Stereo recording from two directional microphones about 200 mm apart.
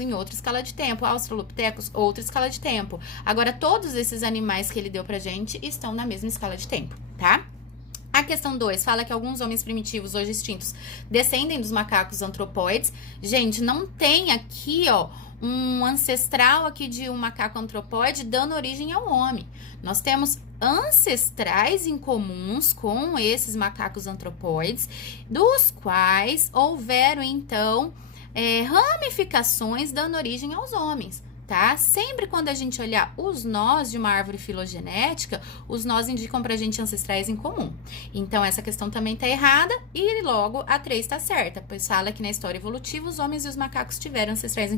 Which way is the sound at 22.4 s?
50° left (ahead or behind).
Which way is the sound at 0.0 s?
45° left (ahead or behind).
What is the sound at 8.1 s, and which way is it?
A woman's voice, 45° left (ahead or behind).